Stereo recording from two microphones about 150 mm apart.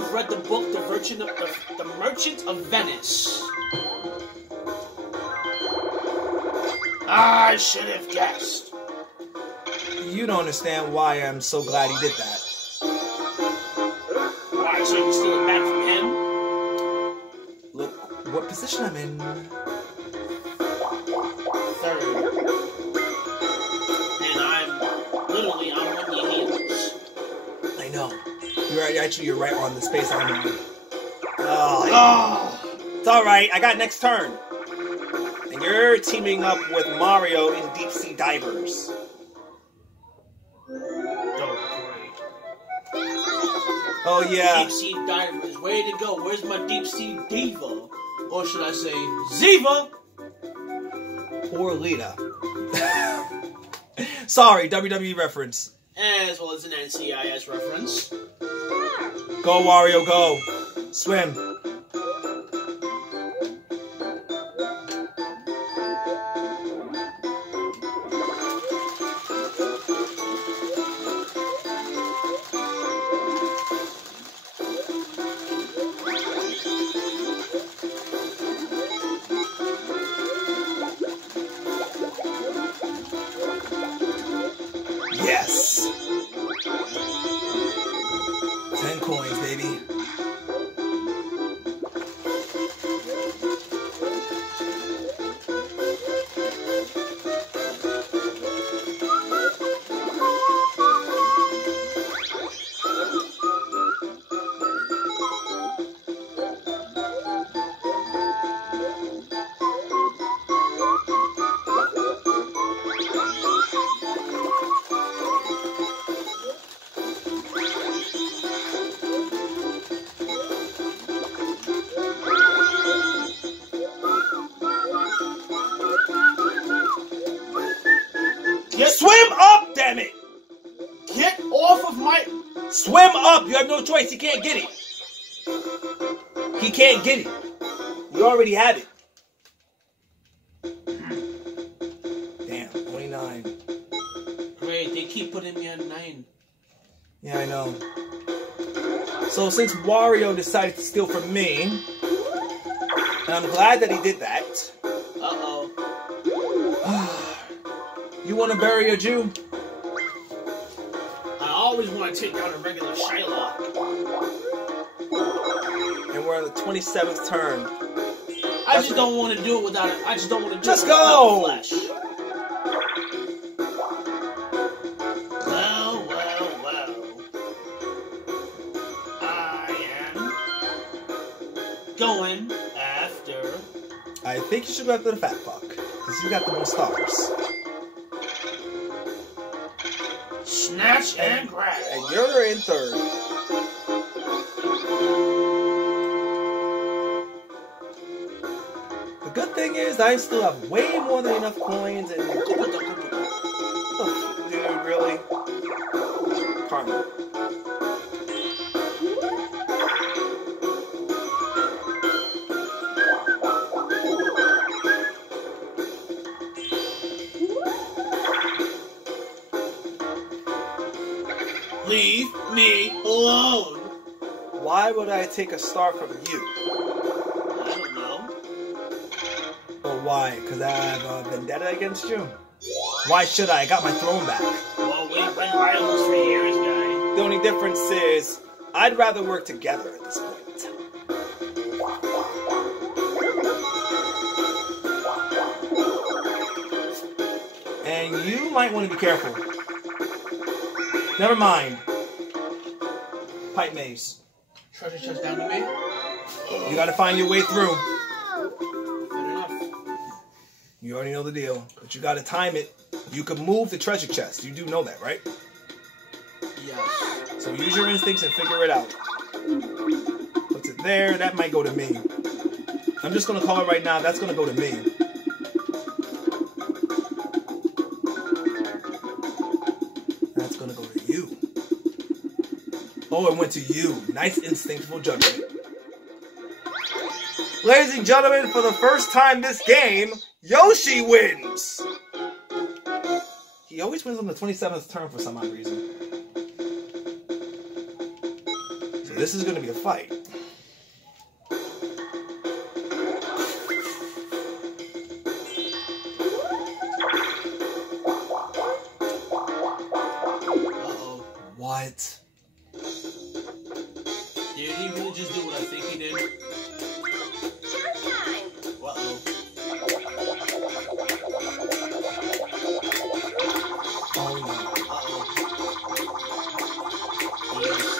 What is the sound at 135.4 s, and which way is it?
Music, 20° right (ahead or behind).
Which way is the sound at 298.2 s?
20° right (ahead or behind).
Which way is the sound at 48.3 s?
30° right (ahead or behind).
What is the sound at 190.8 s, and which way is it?
Speech, 25° right (ahead or behind).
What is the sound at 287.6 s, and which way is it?
Speech, centre (ahead or behind).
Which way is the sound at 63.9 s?
20° right (ahead or behind).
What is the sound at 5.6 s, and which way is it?
Music, 20° right (ahead or behind).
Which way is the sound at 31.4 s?
Centre (ahead or behind).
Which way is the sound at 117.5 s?
25° right (ahead or behind).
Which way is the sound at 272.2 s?
20° right (ahead or behind).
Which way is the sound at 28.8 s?
Centre (ahead or behind).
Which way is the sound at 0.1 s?
20° right (ahead or behind).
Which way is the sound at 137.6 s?
20° right (ahead or behind).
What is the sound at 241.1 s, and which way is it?
Music, 20° right (ahead or behind).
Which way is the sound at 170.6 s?
5° right (ahead or behind).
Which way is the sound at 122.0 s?
20° right (ahead or behind).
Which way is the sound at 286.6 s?
25° right (ahead or behind).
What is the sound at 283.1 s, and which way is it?
Speech, 10° right (ahead or behind).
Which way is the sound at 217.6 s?
20° right (ahead or behind).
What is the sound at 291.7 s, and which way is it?
Music, 20° right (ahead or behind).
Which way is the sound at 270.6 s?
5° right (ahead or behind).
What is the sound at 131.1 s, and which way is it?
Music, 25° right (ahead or behind).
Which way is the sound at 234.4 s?
20° right (ahead or behind).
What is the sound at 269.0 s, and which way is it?
Music, 20° right (ahead or behind).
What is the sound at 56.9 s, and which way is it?
Speech, 25° right (ahead or behind).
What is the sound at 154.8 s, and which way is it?
Music, 20° right (ahead or behind).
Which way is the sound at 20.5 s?
20° right (ahead or behind).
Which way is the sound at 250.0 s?
20° right (ahead or behind).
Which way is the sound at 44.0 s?
5° right (ahead or behind).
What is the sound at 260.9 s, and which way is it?
Speech, 10° right (ahead or behind).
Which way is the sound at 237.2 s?
5° right (ahead or behind).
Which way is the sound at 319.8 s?
20° right (ahead or behind).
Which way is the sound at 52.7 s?
10° left (ahead or behind).